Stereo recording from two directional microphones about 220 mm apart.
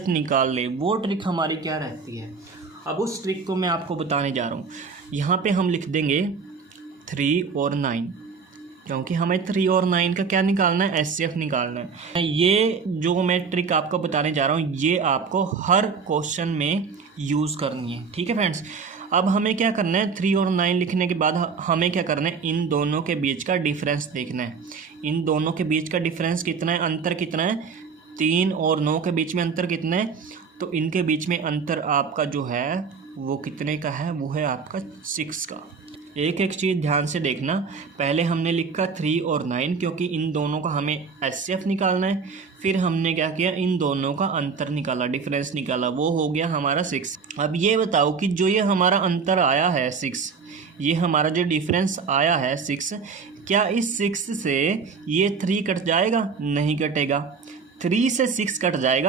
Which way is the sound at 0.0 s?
40° right (ahead or behind).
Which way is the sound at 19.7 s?
35° right (ahead or behind).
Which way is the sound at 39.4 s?
35° right (ahead or behind).